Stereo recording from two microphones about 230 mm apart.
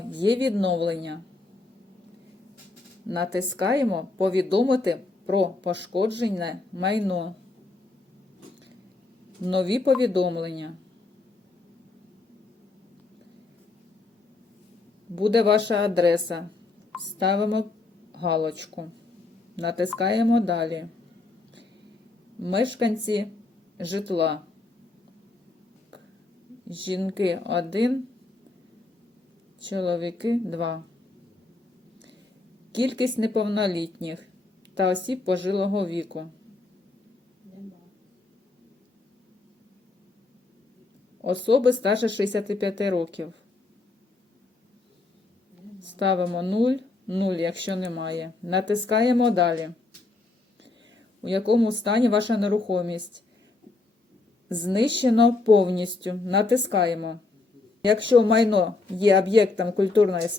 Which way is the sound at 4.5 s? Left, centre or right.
Right.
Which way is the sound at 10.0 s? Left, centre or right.
Right.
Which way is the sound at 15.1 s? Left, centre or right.
Right.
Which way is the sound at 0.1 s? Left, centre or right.
Right.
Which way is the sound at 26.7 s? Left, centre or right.
Right.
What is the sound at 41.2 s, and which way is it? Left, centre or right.
Speech, right.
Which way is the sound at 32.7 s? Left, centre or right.
Right.